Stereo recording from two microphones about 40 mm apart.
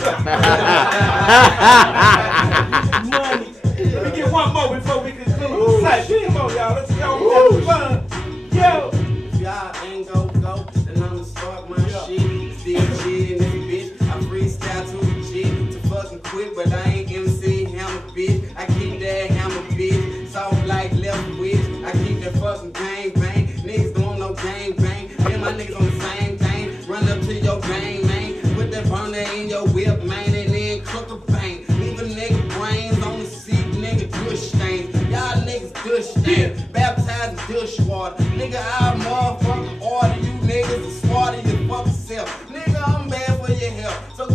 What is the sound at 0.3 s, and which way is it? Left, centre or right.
Speech, left.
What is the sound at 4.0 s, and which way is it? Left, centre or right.
Music, centre.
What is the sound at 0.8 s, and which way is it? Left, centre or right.
Speech, centre.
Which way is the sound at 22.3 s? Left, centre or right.
Centre.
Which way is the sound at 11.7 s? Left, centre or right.
Centre.